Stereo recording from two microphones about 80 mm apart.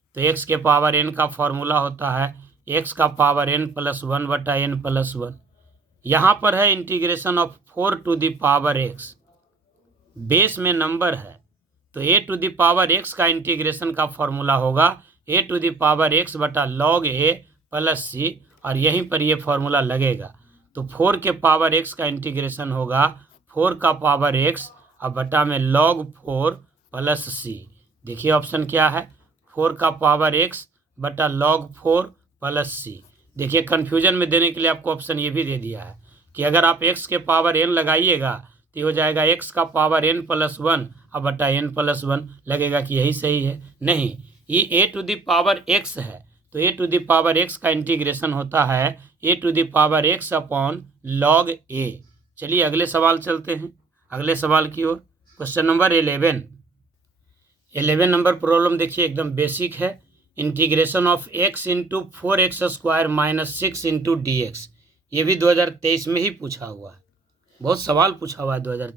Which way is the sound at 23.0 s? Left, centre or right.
Right.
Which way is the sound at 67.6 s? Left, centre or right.
Right.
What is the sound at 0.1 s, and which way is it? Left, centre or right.
Speech, right.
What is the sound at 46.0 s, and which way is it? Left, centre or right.
A man's voice, right.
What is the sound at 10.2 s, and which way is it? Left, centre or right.
Speech, right.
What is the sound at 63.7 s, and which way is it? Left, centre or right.
Speech, right.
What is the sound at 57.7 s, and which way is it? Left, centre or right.
A man's voice, right.